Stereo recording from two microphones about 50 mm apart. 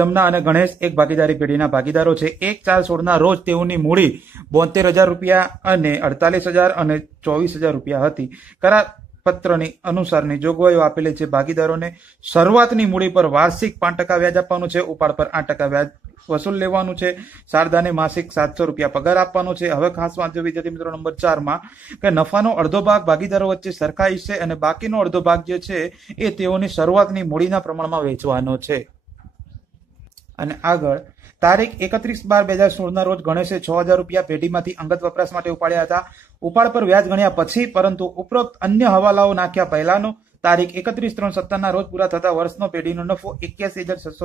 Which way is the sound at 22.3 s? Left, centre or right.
Centre.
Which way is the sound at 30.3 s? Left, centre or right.
Right.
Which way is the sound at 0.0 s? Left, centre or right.
Right.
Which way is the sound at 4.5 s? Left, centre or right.
Right.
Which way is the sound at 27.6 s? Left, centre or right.
Right.